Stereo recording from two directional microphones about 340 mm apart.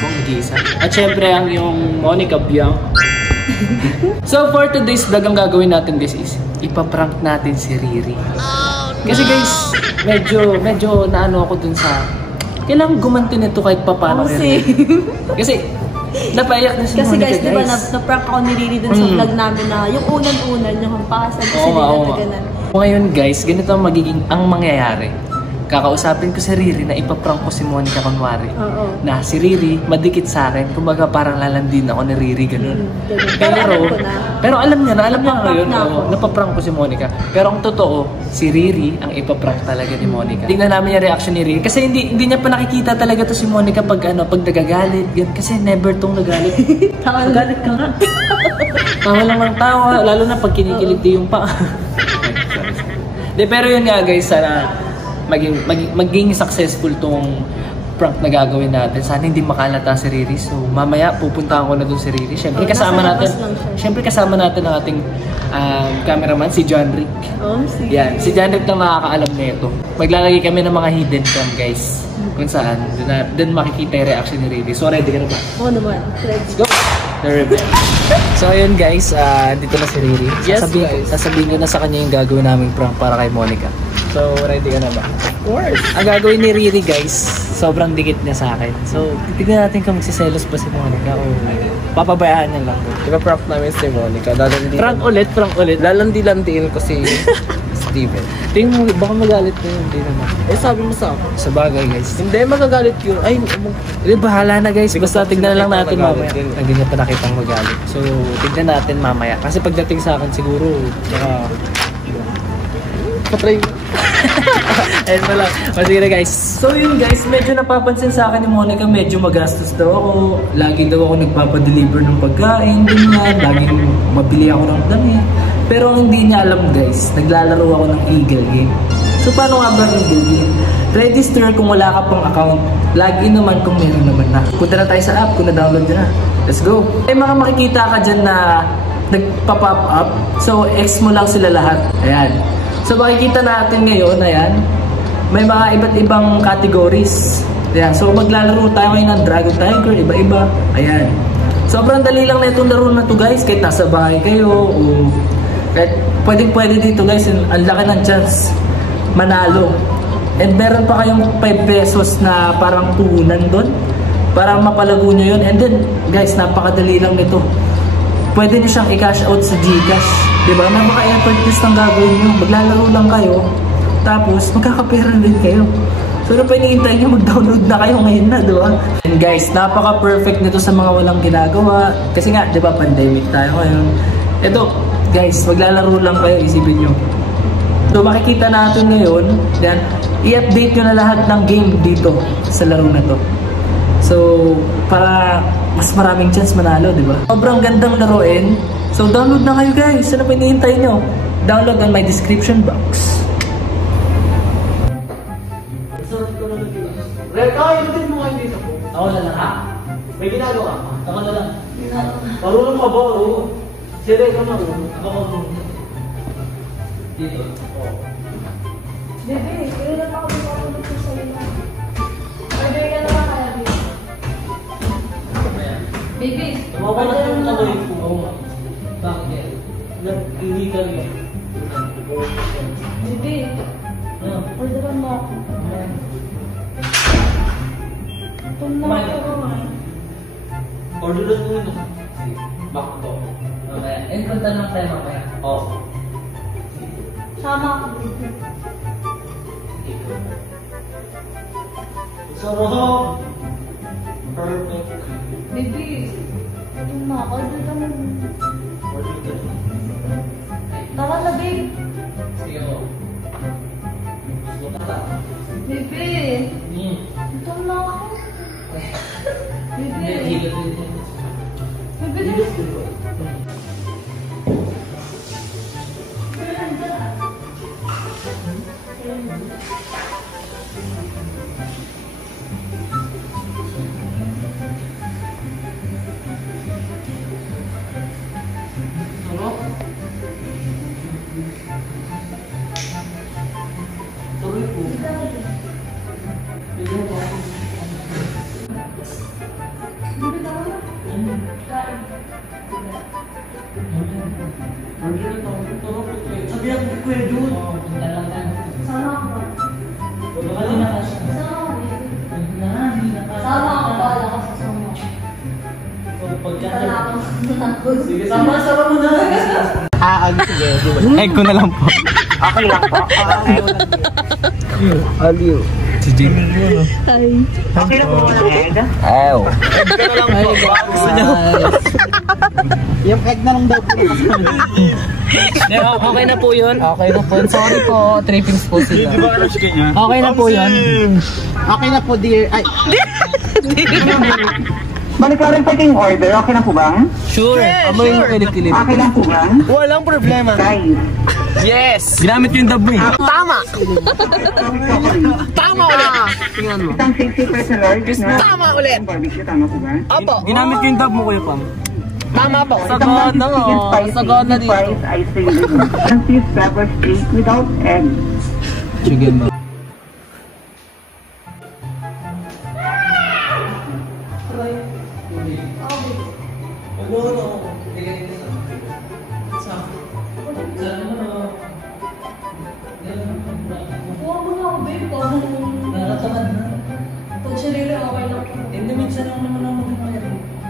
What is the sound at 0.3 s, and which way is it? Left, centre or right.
Speech, centre.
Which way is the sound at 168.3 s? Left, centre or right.
Centre.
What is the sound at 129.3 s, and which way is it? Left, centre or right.
A woman's voice, centre.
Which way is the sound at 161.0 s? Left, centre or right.
Centre.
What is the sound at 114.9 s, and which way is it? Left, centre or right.
Speech, centre.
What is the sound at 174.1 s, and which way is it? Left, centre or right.
A man's voice, centre.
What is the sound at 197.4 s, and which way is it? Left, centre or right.
Music, centre.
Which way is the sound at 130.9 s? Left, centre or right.
Centre.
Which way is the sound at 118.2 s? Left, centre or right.
Centre.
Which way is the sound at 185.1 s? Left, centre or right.
Centre.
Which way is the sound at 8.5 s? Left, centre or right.
Centre.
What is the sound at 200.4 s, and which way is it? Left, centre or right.
Speech, centre.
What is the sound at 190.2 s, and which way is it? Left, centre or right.
Speech, centre.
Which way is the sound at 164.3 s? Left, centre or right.
Centre.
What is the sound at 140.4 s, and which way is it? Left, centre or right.
A man's voice, centre.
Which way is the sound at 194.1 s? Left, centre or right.
Centre.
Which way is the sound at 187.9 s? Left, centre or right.
Centre.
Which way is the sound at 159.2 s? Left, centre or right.
Centre.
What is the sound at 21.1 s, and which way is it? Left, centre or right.
Speech, centre.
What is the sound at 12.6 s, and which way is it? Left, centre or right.
Speech, centre.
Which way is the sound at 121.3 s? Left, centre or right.
Centre.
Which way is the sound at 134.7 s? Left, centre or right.
Centre.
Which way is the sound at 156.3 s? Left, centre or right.
Centre.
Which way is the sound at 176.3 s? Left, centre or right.
Centre.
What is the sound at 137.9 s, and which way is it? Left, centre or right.
A man's voice, centre.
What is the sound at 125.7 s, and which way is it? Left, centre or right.
A woman's voice, centre.